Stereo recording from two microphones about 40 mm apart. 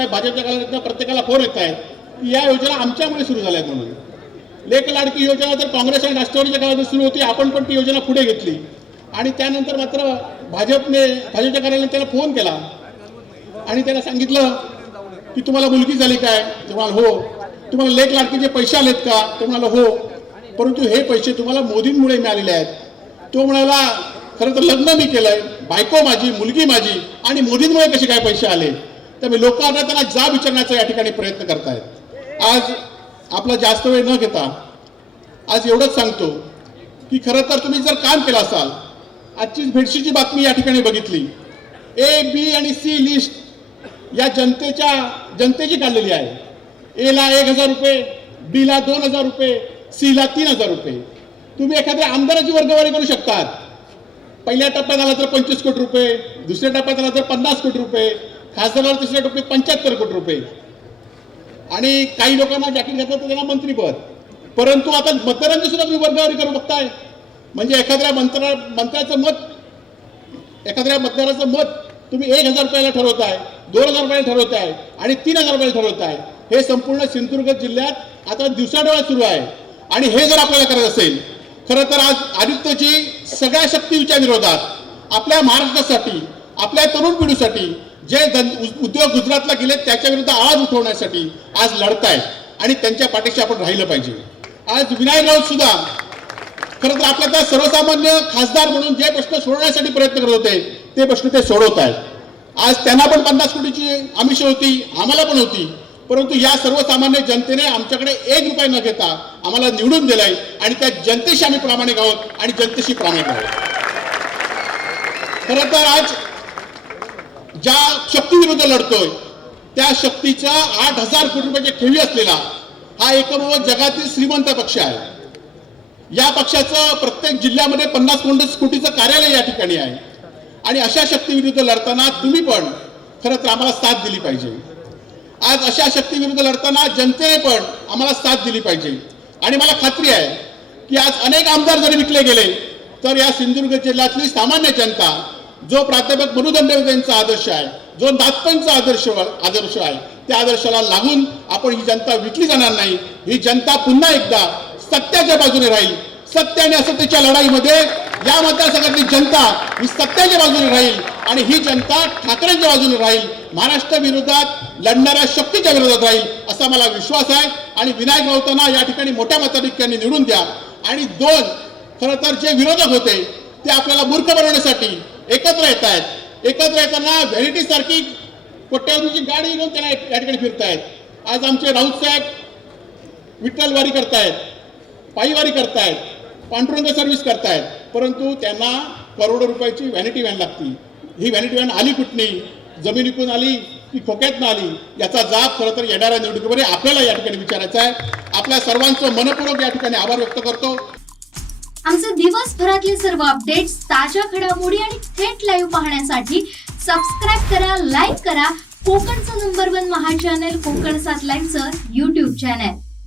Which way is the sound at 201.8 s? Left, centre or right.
Centre.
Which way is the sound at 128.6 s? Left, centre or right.
Right.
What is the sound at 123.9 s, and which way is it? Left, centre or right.
A man's voice, right.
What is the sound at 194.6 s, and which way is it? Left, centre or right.
A woman's voice, centre.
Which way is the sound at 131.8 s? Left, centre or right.
Right.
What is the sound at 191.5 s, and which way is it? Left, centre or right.
Speech, right.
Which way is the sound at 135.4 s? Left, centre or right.
Right.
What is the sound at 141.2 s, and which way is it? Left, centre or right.
A man's voice, right.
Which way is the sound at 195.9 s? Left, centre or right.
Right.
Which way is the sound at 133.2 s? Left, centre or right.
Right.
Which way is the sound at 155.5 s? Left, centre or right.
Right.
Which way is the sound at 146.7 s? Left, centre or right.
Right.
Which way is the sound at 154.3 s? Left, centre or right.
Centre.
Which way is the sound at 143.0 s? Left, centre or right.
Right.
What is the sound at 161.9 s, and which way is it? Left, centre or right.
A man's voice, right.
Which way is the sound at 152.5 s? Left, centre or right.
Right.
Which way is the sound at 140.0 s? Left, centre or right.
Right.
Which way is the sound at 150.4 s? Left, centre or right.
Right.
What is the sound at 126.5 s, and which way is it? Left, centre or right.
A man's voice, right.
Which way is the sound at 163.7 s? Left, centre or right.
Right.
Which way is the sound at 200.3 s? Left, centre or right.
Right.